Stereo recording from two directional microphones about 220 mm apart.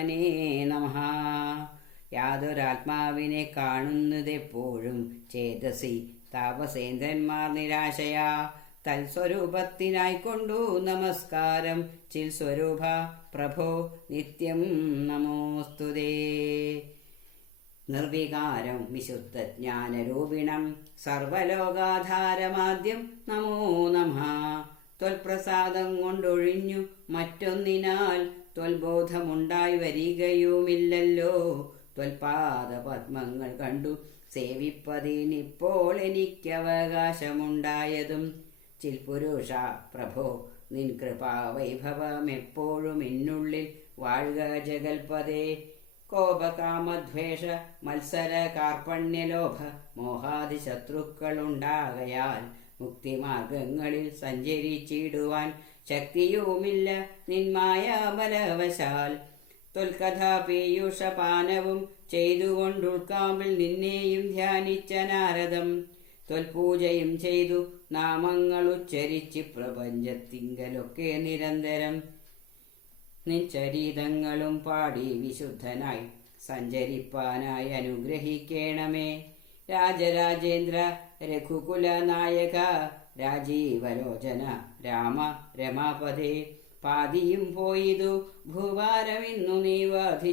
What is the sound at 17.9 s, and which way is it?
Speech, 50° right (ahead or behind).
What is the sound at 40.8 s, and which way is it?
Mantra, 50° right (ahead or behind).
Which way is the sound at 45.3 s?
50° right (ahead or behind).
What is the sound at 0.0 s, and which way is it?
Mantra, 45° right (ahead or behind).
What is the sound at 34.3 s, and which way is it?
Mantra, 50° right (ahead or behind).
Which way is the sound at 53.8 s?
50° right (ahead or behind).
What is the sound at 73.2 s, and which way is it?
Speech, 50° right (ahead or behind).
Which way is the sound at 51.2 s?
50° right (ahead or behind).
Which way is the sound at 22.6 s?
50° right (ahead or behind).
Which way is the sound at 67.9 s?
50° right (ahead or behind).